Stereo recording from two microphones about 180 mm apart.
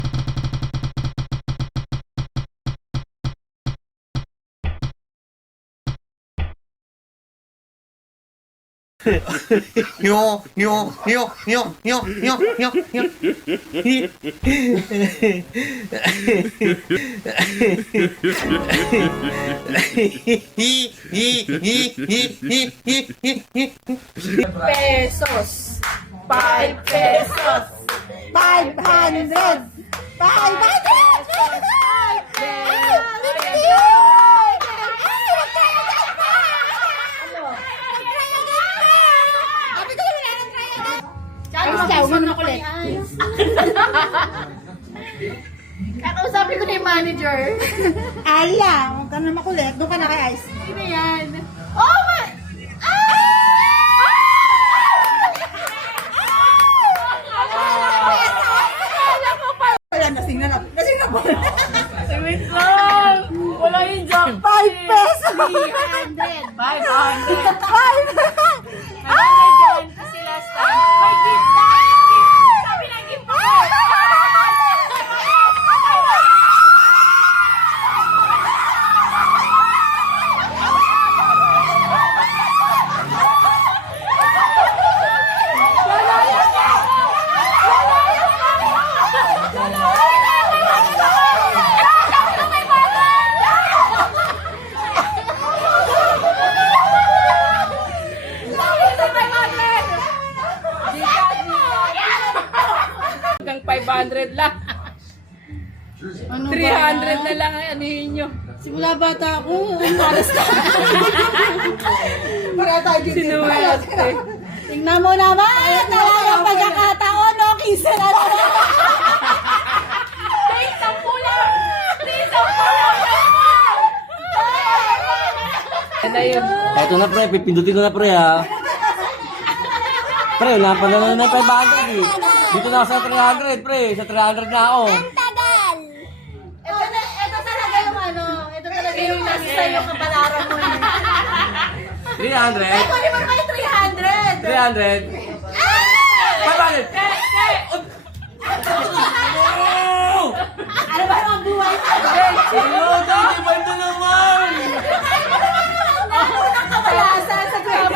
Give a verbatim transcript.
Nyo, nyo, nyo, nyo, nyo, nyo, nyo, nyo. Pesos. Five pesos. Five hundred. Five hundred. Five pesos. Kakausapin ko ulit. Kakausapin ko na yung manager. Ala, huwag ka na makulit. Doon ka na kay Ice. Sino yan? Oh my! Wala, nasing na na. Nasing na ba? Wait lang. Wala yung jackpot. Five pesos. three hundred. Five hundred. Five hundred. Kasi last time, may gift na. Sabi ng gift ko. five hundred lang. Ano three hundred ba? Na lang anihin nyo. Simula bata ako, umalas na. Para tayo sinuwerte. Tingnan mo naman, talagang pagkakataon, no? Kisa na lang. Please, sampu lang. Please, sampu lang. Ano yun? Ito na pre, pipindutin ko na pre ha. Pre, wala pa na na five hundred eh. Dito na ako sa three hundred, pre. Sa three hundred na ako. Ang tagal! Ito, na, ito talaga yung ano, ito talaga yung nasa yung kapalaran mo. three hundred? Ay, kung naman kayo three hundred! three hundred? five hundred! Ano ba yung buhay mo? Hello, thank you, naman! Ako nang kabalasa sa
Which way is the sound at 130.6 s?
20° left (ahead or behind).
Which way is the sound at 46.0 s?
5° left (ahead or behind).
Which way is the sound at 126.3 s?
20° left (ahead or behind).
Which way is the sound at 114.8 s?
35° left (ahead or behind).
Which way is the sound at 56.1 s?
40° left (ahead or behind).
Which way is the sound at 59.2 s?
5° right (ahead or behind).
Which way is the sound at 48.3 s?
40° left (ahead or behind).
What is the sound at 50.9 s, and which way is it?
A woman's voice, 10° left (ahead or behind).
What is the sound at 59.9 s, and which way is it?
Chuckle, 40° left (ahead or behind).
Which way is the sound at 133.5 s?
30° left (ahead or behind).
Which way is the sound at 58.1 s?
55° left (ahead or behind).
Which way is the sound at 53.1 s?
40° left (ahead or behind).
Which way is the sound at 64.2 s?
15° left (ahead or behind).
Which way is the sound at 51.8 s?
10° left (ahead or behind).